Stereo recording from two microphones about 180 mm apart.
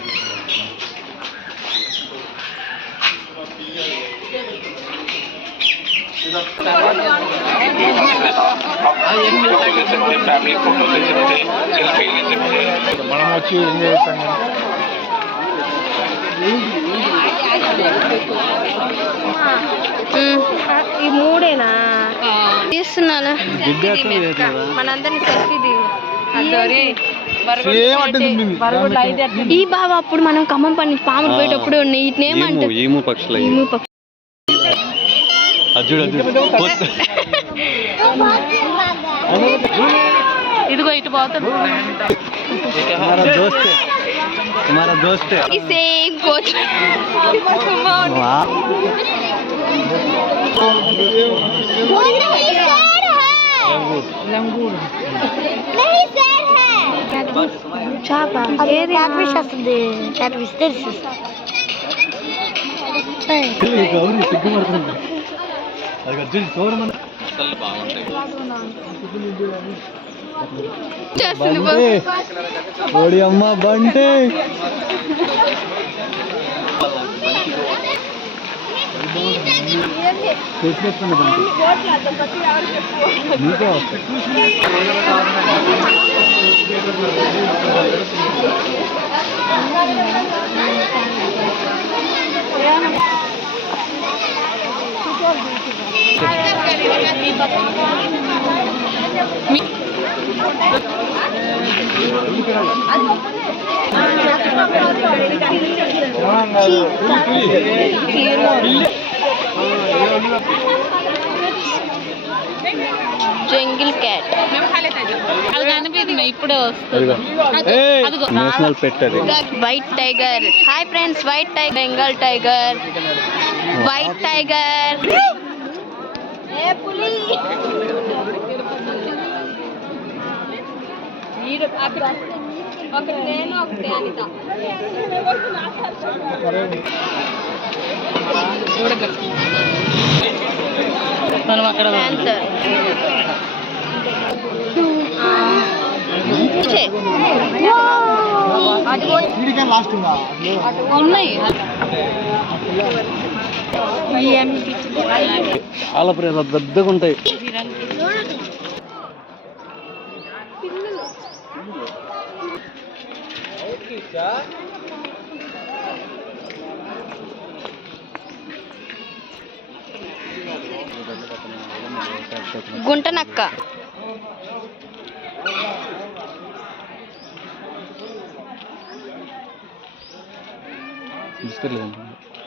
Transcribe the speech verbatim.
మనం వచ్చి ఎంజాయ్ చేస్తాం ఈ మూడేనా తీస్తున్నాను మనందరినీ సెల్ఫీ దిగు ఈ బాబా అప్పుడు మనం ఖమ్మం పని పాములు పోయేటప్పుడు ఇట్నేమంటే ఇదిగో ఇటు పోతుంది तुम्हारा दोस्त है सेम कोच लंगूर नहीं सर है चापा ये कैटफिश వస్తుంది कैटफिश తెలుసు ఏ గౌరి సిగ్గు పడుతుంది అది గజ్జి తోరమన అసలు బాగుంటాయి ఓడి అమ్మ బంటే జంగిల్ క్యాట్ ఇప్పుడే వస్తుంది నేషనల్ పెట్ అది white tiger hi friends white tiger Bengal tiger white tiger ఏ పులి ఒకటి నేను ఒకటి అనిత మనం అక్కడ ఉన్నాయి చాలా ప్రేమ పెద్దగా ఉంటాయి గుంట నక్క బిస్కెట్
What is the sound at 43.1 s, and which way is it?
Speech, 40° left (ahead or behind).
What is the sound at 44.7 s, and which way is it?
Speech, 30° left (ahead or behind).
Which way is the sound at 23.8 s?
50° right (ahead or behind).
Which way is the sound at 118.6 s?
40° left (ahead or behind).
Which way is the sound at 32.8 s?
45° right (ahead or behind).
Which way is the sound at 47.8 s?
30° right (ahead or behind).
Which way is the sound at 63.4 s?
65° right (ahead or behind).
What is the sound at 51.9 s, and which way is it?
Children playing, 30° right (ahead or behind).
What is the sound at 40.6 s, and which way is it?
Speech, 15° right (ahead or behind).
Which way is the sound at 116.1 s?
25° right (ahead or behind).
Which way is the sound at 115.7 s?
25° right (ahead or behind).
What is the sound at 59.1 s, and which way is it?
A woman's voice, 5° left (ahead or behind).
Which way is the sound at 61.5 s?
65° right (ahead or behind).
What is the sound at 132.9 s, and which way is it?
A woman's voice, 30° left (ahead or behind).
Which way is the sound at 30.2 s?
15° right (ahead or behind).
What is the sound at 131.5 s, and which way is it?
Speech, 30° left (ahead or behind).